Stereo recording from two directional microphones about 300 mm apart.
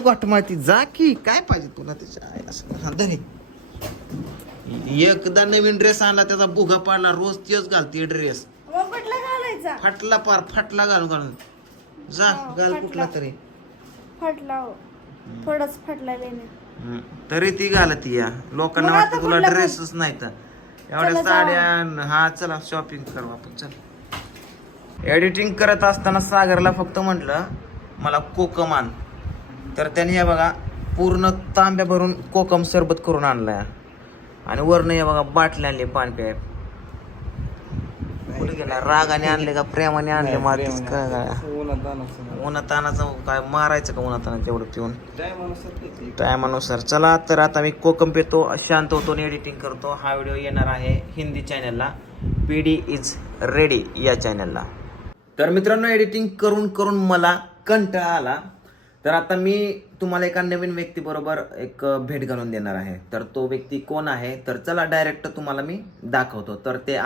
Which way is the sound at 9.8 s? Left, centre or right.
Centre.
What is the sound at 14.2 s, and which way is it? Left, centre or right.
A woman's voice, centre.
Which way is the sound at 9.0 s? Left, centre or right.
Centre.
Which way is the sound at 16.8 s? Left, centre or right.
Centre.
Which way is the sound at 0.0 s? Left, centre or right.
Right.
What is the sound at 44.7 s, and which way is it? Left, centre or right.
Speech, centre.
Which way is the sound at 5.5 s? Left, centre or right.
Right.